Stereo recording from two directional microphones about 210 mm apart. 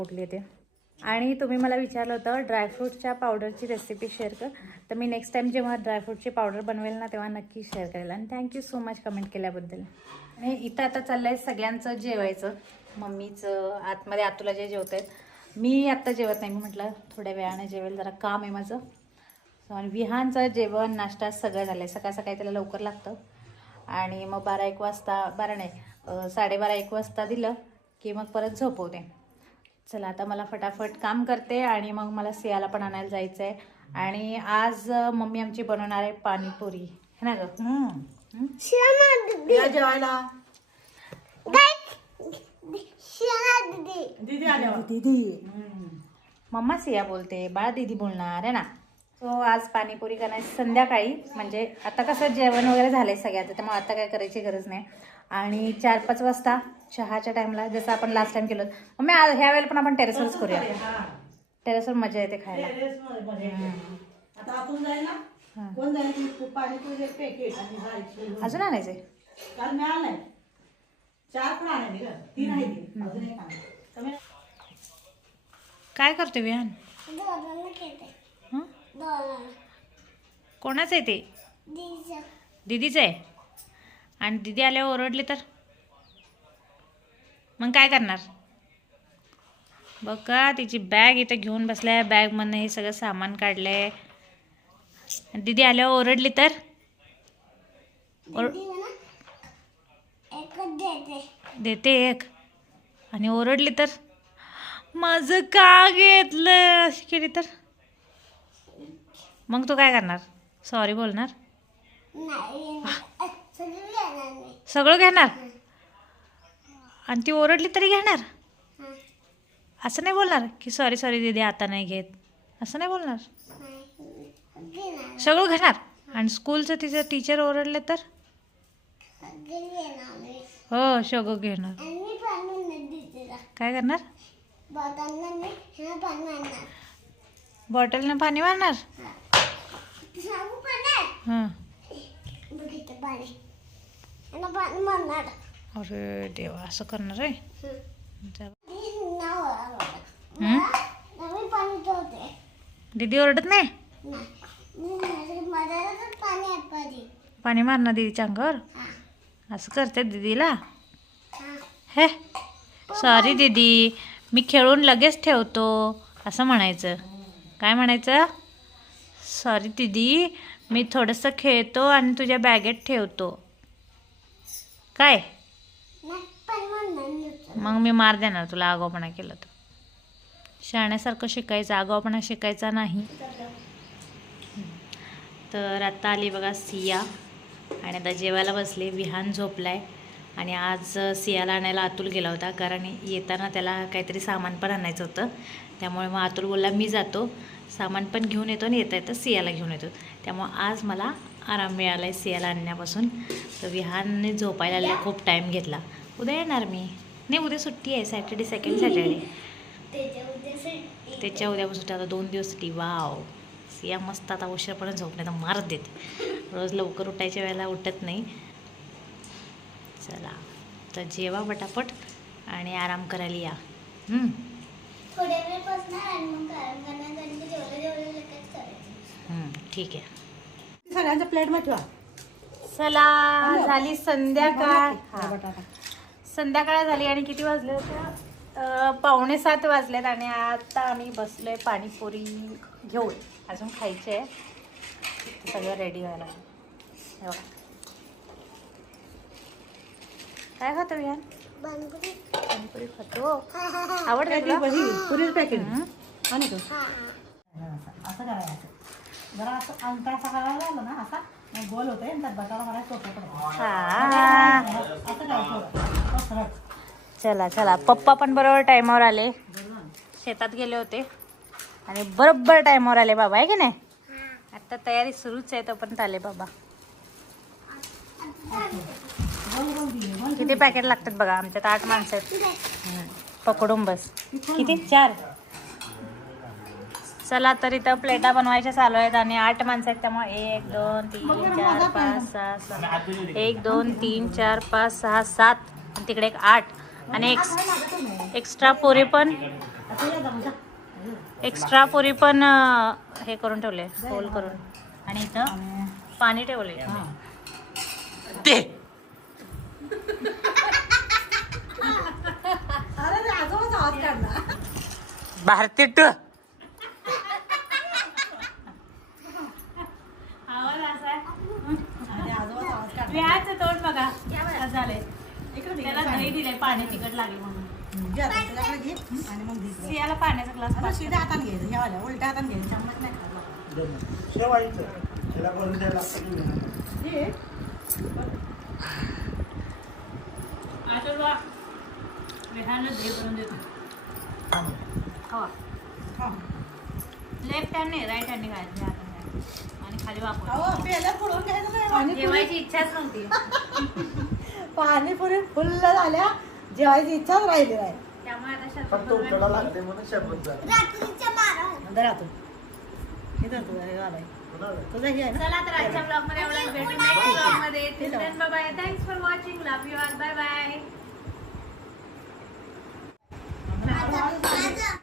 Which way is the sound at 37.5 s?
25° left (ahead or behind).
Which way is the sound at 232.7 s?
Centre (ahead or behind).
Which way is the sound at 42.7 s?
Centre (ahead or behind).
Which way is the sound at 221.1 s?
Centre (ahead or behind).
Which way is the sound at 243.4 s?
Centre (ahead or behind).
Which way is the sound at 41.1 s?
Centre (ahead or behind).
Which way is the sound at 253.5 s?
15° left (ahead or behind).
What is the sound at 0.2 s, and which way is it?
A woman's voice, 5° left (ahead or behind).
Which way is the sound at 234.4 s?
Centre (ahead or behind).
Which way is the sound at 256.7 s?
30° left (ahead or behind).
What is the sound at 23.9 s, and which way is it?
A woman's voice, 5° left (ahead or behind).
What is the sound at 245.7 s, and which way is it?
A woman's voice, 5° left (ahead or behind).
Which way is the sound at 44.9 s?
15° left (ahead or behind).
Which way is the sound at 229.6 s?
Centre (ahead or behind).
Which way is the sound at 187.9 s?
Centre (ahead or behind).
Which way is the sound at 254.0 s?
5° left (ahead or behind).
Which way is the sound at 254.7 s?
15° left (ahead or behind).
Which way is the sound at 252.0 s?
30° left (ahead or behind).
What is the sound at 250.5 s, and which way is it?
A woman's voice, centre (ahead or behind).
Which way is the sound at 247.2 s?
15° right (ahead or behind).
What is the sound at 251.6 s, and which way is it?
Speech, 15° left (ahead or behind).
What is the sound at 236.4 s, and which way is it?
A woman's voice, centre (ahead or behind).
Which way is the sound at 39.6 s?
15° left (ahead or behind).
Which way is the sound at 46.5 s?
10° left (ahead or behind).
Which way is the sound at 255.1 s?
10° right (ahead or behind).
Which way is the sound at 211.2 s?
Centre (ahead or behind).